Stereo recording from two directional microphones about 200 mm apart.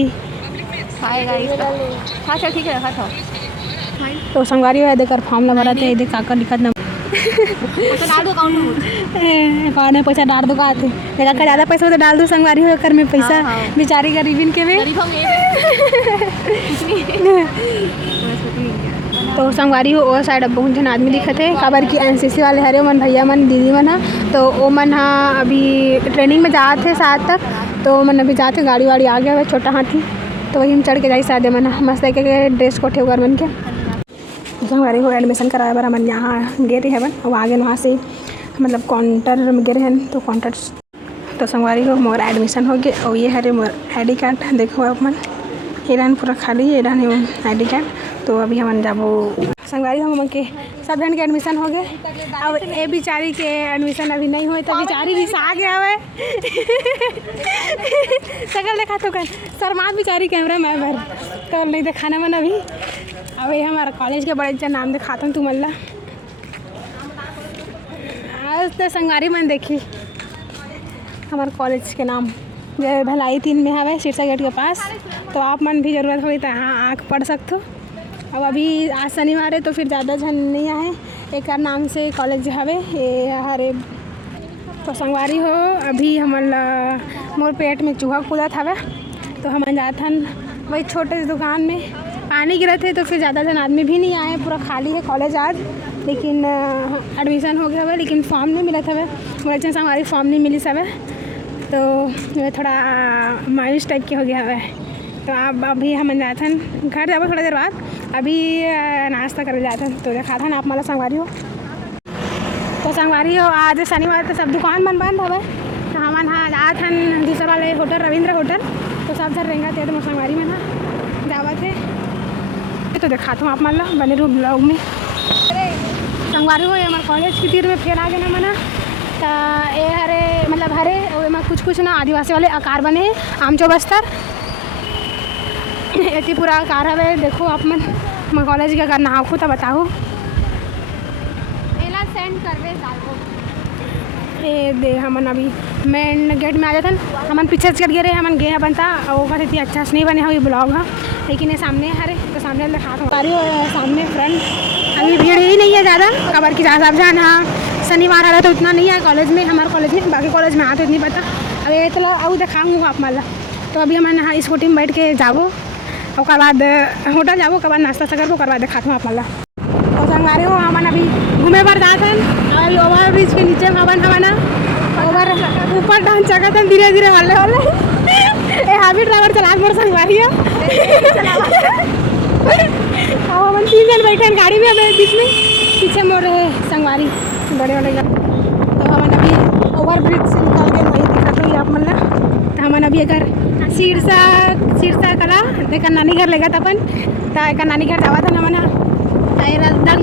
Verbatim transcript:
हाँ चल ठीक है रखा था तो संगवारी है देकर फॉर्म ला भरा थे देख काका लिखा ना पैसा डाल दो अकाउंट में कौन पैसा डाल दो का थे देखा का ज़्यादा पैसा तो डाल दो संगवारी हो कर में पैसा बेचारी गरीबिन के में तो संगवारी हो वो साइड अब बहुत जन आदमी दिखत है काबर की एनसीसी वाले हरे मन भैया मन दीदी मन है तो वो मन हाँ अभी ट्रेनिंग में जाते थे सात तक तो मन अभी जाते गाड़ी वाड़ी आ गया है छोटा हाथी तो वही हम चढ़ के जाए सादे मन मस्त के ड्रेस कोठे उगर मन के संगवारी हो एडमिशन कराए बार मन यहाँ गे रही है बन और आगे वहाँ से मतलब काउंटर में गे रहे हैं तो काउंटर तो संगवारी हो मोर एडमिशन हो गया और ये हरे मोर आई डी कार्ड देखो अब मन ये पूरा खाली ये आई डी कार्ड तो अभी हम जाबो संगवारी हम के सब जन के एडमिशन हो गए अब ए बेचारी के एडमिशन अभी नहीं हुए तो बेचारी रिसा गया है सकल देखा तो कर शर्मात बेचारी कैमरा में भर तो नहीं दिखाना मन अभी अब ये हमारा कॉलेज के बड़े अच्छा नाम दिखाता हूँ तुमल्ला आज तो संगवारी मन देखी हमारे कॉलेज के नाम जो भलाई तीन में है सिरसा गेट के पास तो आप मन भी ज़रूरत होगी तो हाँ आँख पढ़ सकते हो अब अभी आज शनिवार है तो फिर ज़्यादा झन नहीं आए एक नाम से कॉलेज हवे ये हरे तो संगवारी हो अभी हमारा मोर पेट में चूहा कूदत हवे तो हम जाते हैं वही छोटे दुकान में पानी गिरे थे तो फिर ज़्यादा जन आदमी भी नहीं आए पूरा खाली है कॉलेज आज लेकिन एडमिशन हो गया हुआ लेकिन फॉर्म नहीं मिला था मोर अच्छा संगवारी फॉर्म नहीं मिली सब तो थोड़ा मायूस टाइप के हो गया हुआ है तो आप अभी हम जाते हैं घर जाओ थोड़ा देर बाद अभी नाश्ता कर जाते हैं तो देखा था ना आप माला संगवारी हो तो संगवारी हो आज शनिवार तो सब दुकान बंद बंद हवे तो हम हाँ जाते हैं दूसरा वाले होटल रविंद्र होटल तो सब सर रहेंगे थे तो संगवारी में ना जावा थे तो दिखाता हूँ आप मान लो बने रहो ब्लॉग में संगवारी हो हमारे कॉलेज की तीर में फिर आ गए ना मना तो ये हरे मतलब हरे में कुछ कुछ ना आदिवासी वाले आकार बने आमचो बस्तर इतनी पूरा आकार है देखो आप मन मैं कॉलेज के अगर नहा को तो बताओ सेंड कर ये दे हमन अभी मेन गेट में आ जाते हैं हमन पीछे चढ़ गए रहे हमन गए बनता और इतनी अच्छा से नहीं बने हुई ब्लॉग है लेकिन ये सामने हरे तो सामने दिखा सामने फ्रंट अभी भीड़ ही नहीं है ज़्यादा खबर की ज़्यादा जान हाँ शनिवार आ रहा तो उतना नहीं है कॉलेज में हमारे कॉलेज में बाकी कॉलेज में आते इतनी पता अब ये तो अब दिखाऊँगा आप माला तो अभी हम यहाँ स्कूटी में बैठ के जाबो और बाद होटल जाबो के बाद नाश्ता सा करबो बाद दिखाता हूँ आप माला तो संगवारी हो हमन अभी घूमे पर जाते हैं अभी ओवर ब्रिज के नीचे हवन हवाना ओवर ऊपर डांस चलते हैं धीरे धीरे वाले वाले ए हावी ड्राइवर चला मोर संगवारी है हम तीन जन बैठे हैं गाड़ी में हमें बीच में पीछे मोर संगवारी बड़े वाले तो हमन अभी ओवर ब्रिज से निकल के वही दिखाते हैं आप मन तो हमन अभी अगर सिरसा सिरसा कला देख नानी घर लेगा अपन तो एक नानी घर जावा था ना मना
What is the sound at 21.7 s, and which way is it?
Speech, 15° left (ahead or behind).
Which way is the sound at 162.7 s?
60° left (ahead or behind).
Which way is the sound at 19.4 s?
10° right (ahead or behind).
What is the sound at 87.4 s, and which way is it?
Speech, 65° left (ahead or behind).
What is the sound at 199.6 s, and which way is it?
Speech, 50° left (ahead or behind).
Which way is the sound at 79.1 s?
40° left (ahead or behind).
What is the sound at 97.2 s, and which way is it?
Speech, 35° left (ahead or behind).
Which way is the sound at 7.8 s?
30° left (ahead or behind).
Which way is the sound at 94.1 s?
15° left (ahead or behind).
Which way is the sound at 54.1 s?
15° left (ahead or behind).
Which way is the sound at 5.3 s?
25° left (ahead or behind).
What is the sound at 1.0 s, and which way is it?
Speech, 15° left (ahead or behind).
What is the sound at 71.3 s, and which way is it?
A woman's voice, 10° left (ahead or behind).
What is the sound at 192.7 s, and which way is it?
Speech, 40° left (ahead or behind).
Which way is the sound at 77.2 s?
60° left (ahead or behind).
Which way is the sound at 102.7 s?
60° left (ahead or behind).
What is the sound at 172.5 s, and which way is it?
Speech, 30° left (ahead or behind).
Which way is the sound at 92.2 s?
65° left (ahead or behind).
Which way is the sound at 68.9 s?
45° left (ahead or behind).